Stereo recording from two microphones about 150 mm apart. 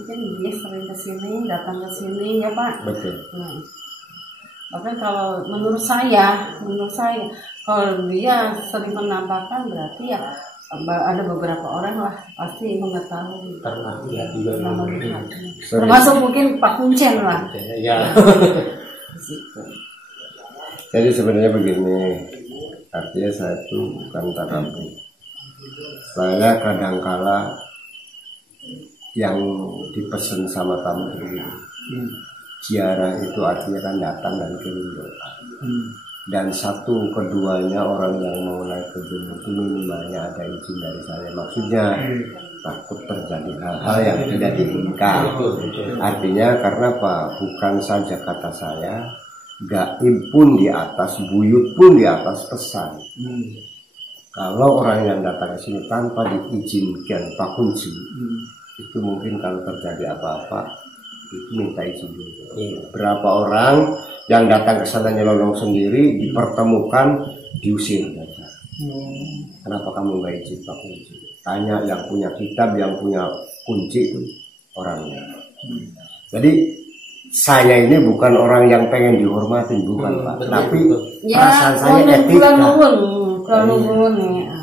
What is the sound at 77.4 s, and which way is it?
A man's voice, 5° left (ahead or behind).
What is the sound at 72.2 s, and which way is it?
Speech, 10° left (ahead or behind).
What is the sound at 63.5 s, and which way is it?
A man's voice, 5° left (ahead or behind).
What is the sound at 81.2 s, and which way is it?
Music, 30° right (ahead or behind).